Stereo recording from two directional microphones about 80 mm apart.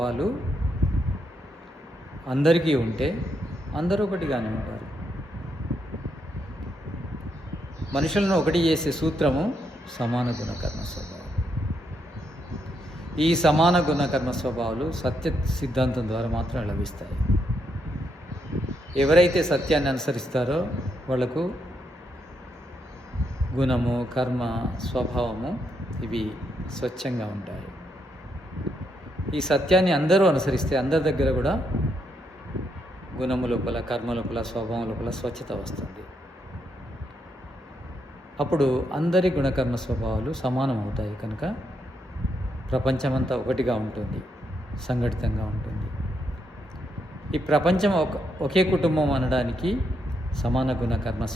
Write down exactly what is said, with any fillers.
వాళ్ళు అందరికీ ఉంటే అందరూ ఒకటిగానే ఉంటారు. మనుషులను ఒకటి చేసే సూత్రము సమాన గుణకర్మ స్వభావం. ఈ సమాన గుణకర్మ స్వభావాలు సత్య సిద్ధాంతం ద్వారా మాత్రం లభిస్తాయి. ఎవరైతే సత్యాన్ని అనుసరిస్తారో వాళ్లకు గుణము, కర్మ, స్వభావము ఇవి స్వచ్ఛంగా ఉంటాయి. ఈ సత్యాన్ని అందరూ అనుసరిస్తే అందరి దగ్గర కూడా గుణము లోపల, కర్మ లోపల, స్వభావం లోపల స్వచ్ఛత వస్తుంది. అప్పుడు అందరి గుణకర్మ స్వభావాలు సమానం అవుతాయి. కనుక ప్రపంచమంతా ఒకటిగా ఉంటుంది, సంఘటితంగా ఉంటుంది. ఈ ప్రపంచం ఒక ఒకే కుటుంబం అనడానికి సమాన గుణకర్మ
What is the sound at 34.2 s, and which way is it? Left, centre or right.
A man's voice, centre.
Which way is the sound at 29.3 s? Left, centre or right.
Centre.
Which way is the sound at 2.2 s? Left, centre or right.
Centre.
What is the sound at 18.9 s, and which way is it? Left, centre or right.
Speech, centre.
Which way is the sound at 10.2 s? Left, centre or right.
Right.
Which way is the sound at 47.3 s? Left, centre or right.
Centre.